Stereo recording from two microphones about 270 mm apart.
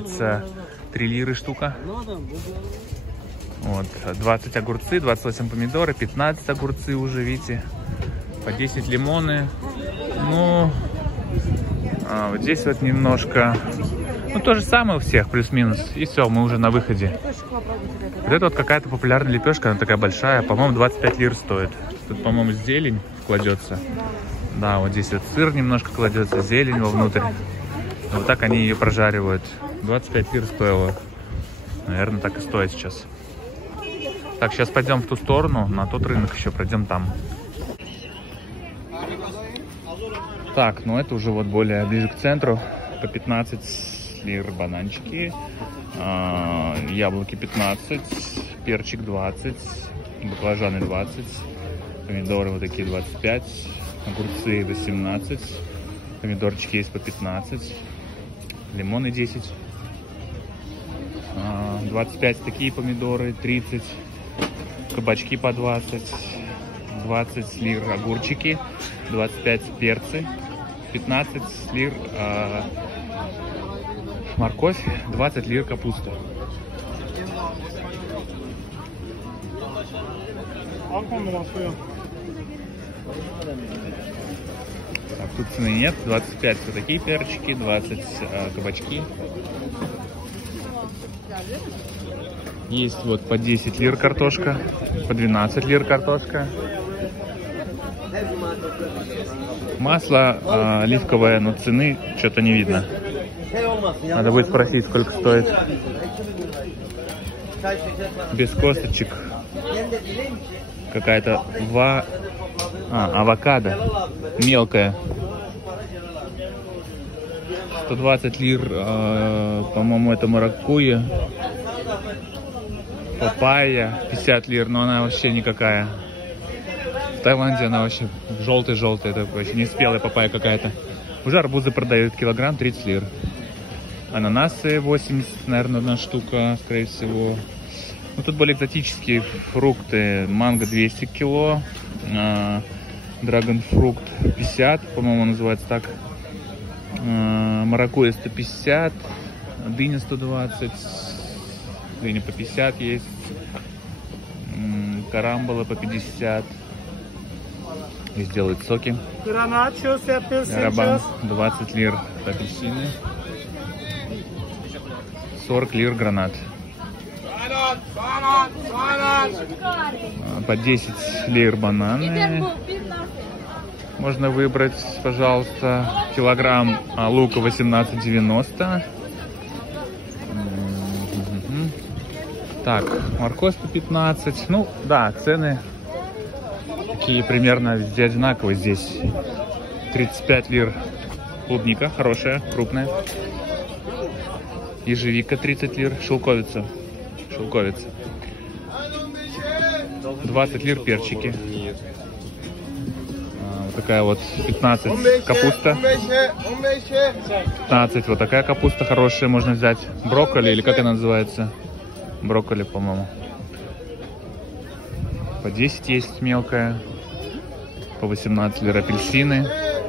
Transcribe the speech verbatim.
три лиры штука. Вот, двадцать огурцы, двадцать восемь помидоры, пятнадцать огурцы уже, видите, по десять лимоны. Ну, а вот здесь вот немножко, ну, то же самое у всех, плюс-минус. И все, мы уже на выходе. Вот это вот какая-то популярная лепешка, она такая большая, по-моему, двадцать пять лир стоит. Тут, по-моему, зелень кладется. Да, вот здесь вот сыр немножко кладется, зелень вовнутрь. Вот так они ее прожаривают. двадцать пять лир стоило. Наверное, так и стоит сейчас. Так, сейчас пойдем в ту сторону, на тот рынок еще пройдем там. Так, ну это уже вот более ближе к центру. По пятнадцать лир бананчики, а, яблоки пятнадцать, перчик двадцать, баклажаны двадцать, помидоры вот такие двадцать пять, огурцы восемнадцать, помидорчики есть по пятнадцать, лимоны десять, а, двадцать пять такие помидоры, тридцать, кабачки по двадцать, двадцать лир огурчики, двадцать пять перцы, пятнадцать лир а, морковь, двадцать лир капуста. Так, тут цены нет, двадцать пять вот такие перчики, двадцать а, кабачки. Есть вот по десять лир картошка, по двенадцать лир картошка. Масло а, оливковое, но цены что-то не видно. Надо будет спросить, сколько стоит. Без косточек. Какая-то ва... а, авокадо мелкая. сто двадцать лир, а, по-моему, это маракуйя. Папайя пятьдесят лир, но она вообще никакая. В Таиланде она вообще желтая-желтая, это вообще не спелая папайя какая-то. Уже арбузы продают, килограмм тридцать лир. Ананасы восемьдесят, наверное, одна штука, скорее всего. Ну, тут более экзотические фрукты. Манго двести кило, драгонфрукт пятьдесят, по-моему, называется так. Маракуйя сто пятьдесят, дыня сто двадцать, дыня по пятьдесят есть, карамбола по пятьдесят. Здесь делают соки. Рабан двадцать лир апельсины, сорок лир гранат. По десять лир бананы. Можно выбрать, пожалуйста, килограмм лука восемнадцать девяносто. Так, морковь по пятнадцать. Ну, да, цены такие примерно везде одинаковые здесь. тридцать пять лир клубника, хорошая, крупная. Ежевика тридцать лир, шелковица. Шелковица. двадцать лир перчики. А, вот такая вот пятнадцать капуста. пятнадцать вот такая капуста хорошая, можно взять. Брокколи, или как она называется? Брокколи, по-моему. По десять есть мелкая. По восемнадцать лир апельсины.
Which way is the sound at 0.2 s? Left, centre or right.
Centre.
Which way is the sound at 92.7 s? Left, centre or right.
Centre.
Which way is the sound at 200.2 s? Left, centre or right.
Centre.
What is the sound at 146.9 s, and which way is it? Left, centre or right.
Speech, centre.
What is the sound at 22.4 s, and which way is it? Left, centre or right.
Speech, left.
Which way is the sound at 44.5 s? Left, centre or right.
Right.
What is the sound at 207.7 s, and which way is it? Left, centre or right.
A man's voice, centre.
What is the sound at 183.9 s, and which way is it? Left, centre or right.
Speech, centre.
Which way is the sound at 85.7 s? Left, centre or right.
Centre.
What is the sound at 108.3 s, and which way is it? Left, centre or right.
Speech, centre.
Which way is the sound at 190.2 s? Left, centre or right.
Centre.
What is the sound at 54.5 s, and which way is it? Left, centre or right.
Speech, centre.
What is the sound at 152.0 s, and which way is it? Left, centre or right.
Speech, centre.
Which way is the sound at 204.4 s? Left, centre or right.
Centre.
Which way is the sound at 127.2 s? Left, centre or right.
Centre.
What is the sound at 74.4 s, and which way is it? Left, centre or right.
Speech, centre.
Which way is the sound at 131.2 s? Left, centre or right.
Centre.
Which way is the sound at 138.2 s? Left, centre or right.
Centre.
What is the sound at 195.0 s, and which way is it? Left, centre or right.
Speech, centre.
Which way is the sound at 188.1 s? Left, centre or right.
Centre.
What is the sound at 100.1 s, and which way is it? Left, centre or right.
Speech, centre.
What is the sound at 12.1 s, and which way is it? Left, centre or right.
Speech, centre.